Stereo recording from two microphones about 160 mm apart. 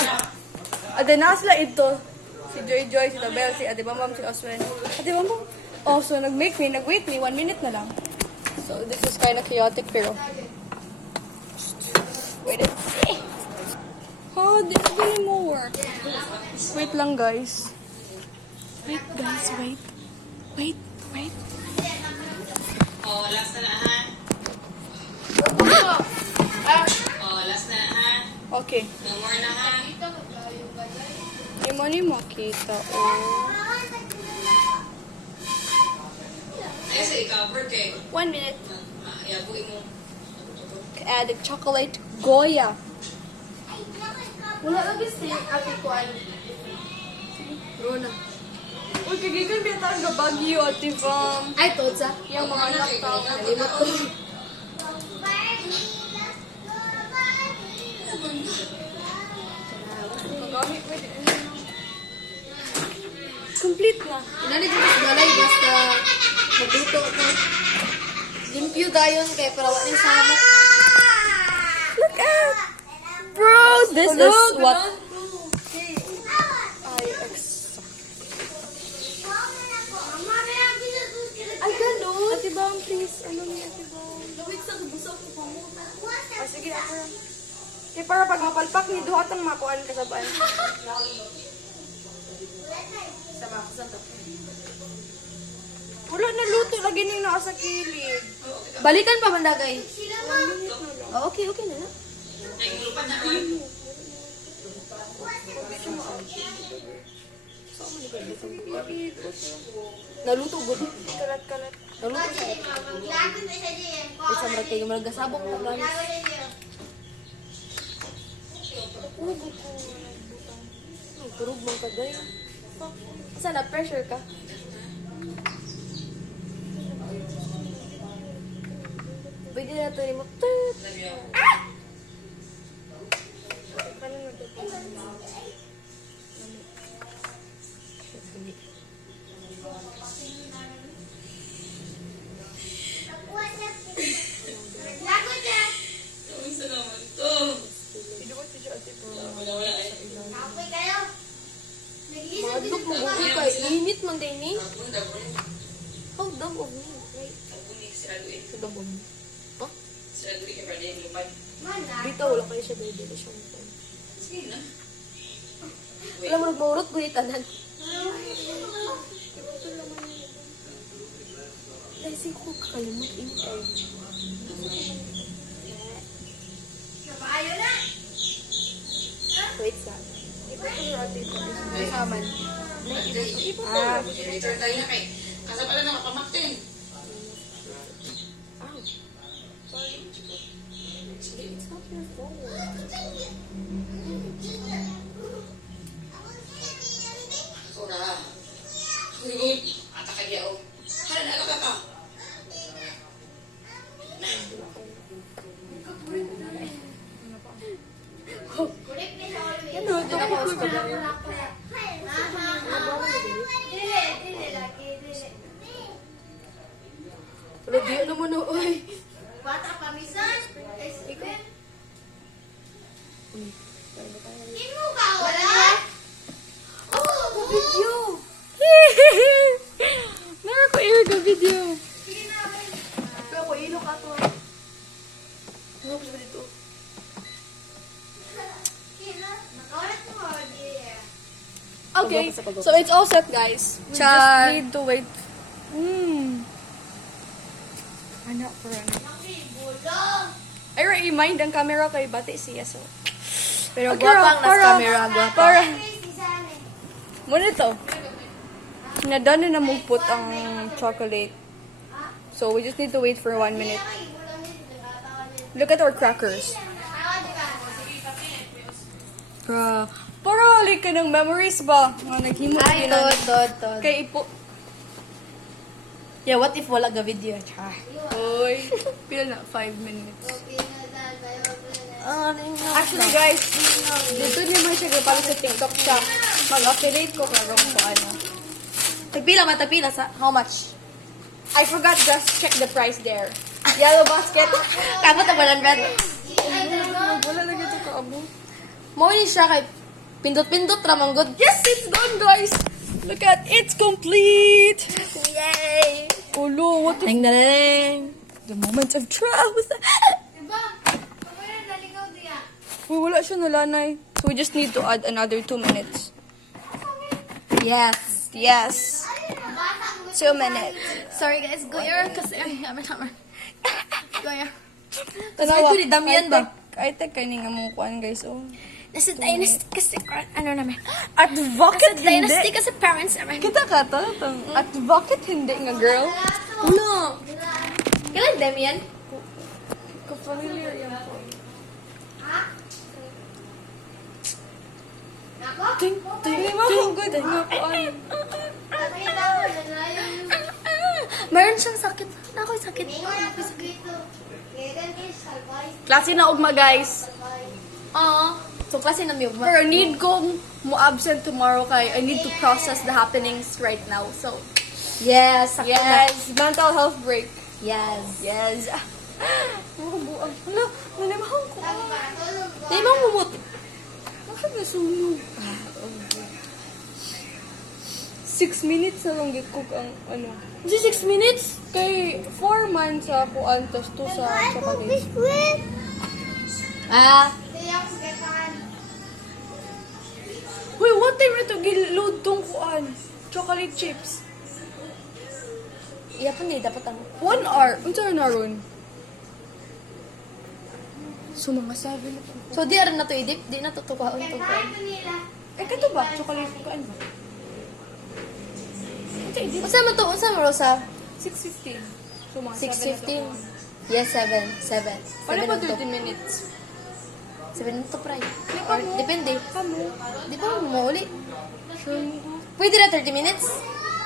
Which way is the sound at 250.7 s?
Centre (ahead or behind).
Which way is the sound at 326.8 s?
40° right (ahead or behind).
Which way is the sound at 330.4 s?
Centre (ahead or behind).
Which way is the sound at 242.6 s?
25° right (ahead or behind).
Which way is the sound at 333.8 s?
20° right (ahead or behind).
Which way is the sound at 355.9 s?
15° right (ahead or behind).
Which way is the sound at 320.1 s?
Centre (ahead or behind).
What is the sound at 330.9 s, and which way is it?
A woman's voice, 15° right (ahead or behind).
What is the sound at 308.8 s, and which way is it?
Speech, 15° right (ahead or behind).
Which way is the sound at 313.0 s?
20° right (ahead or behind).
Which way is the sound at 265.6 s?
15° right (ahead or behind).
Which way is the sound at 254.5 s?
15° right (ahead or behind).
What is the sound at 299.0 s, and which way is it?
A woman's voice, 15° right (ahead or behind).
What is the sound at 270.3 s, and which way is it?
A woman's voice, 15° right (ahead or behind).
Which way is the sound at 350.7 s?
5° right (ahead or behind).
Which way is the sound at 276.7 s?
10° right (ahead or behind).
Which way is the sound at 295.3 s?
10° right (ahead or behind).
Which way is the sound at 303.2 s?
40° right (ahead or behind).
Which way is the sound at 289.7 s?
15° right (ahead or behind).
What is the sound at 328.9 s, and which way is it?
A woman's voice, 60° right (ahead or behind).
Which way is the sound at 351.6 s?
10° right (ahead or behind).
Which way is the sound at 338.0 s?
5° left (ahead or behind).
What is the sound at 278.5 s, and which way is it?
A woman's voice, 10° right (ahead or behind).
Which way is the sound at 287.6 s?
Centre (ahead or behind).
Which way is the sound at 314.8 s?
5° left (ahead or behind).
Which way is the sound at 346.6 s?
5° right (ahead or behind).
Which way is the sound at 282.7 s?
15° right (ahead or behind).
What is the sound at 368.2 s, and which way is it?
Speech, 15° right (ahead or behind).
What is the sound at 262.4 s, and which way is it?
A woman's voice, 20° right (ahead or behind).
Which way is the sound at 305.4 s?
5° right (ahead or behind).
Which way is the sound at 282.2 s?
10° right (ahead or behind).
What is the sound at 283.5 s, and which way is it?
A woman's voice, centre (ahead or behind).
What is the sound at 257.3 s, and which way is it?
A woman's voice, 25° right (ahead or behind).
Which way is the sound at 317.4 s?
20° left (ahead or behind).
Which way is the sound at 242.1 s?
15° right (ahead or behind).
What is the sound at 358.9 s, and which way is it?
Speech, 15° right (ahead or behind).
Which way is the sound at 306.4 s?
35° right (ahead or behind).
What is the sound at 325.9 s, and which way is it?
A woman's voice, 20° right (ahead or behind).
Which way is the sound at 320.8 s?
25° left (ahead or behind).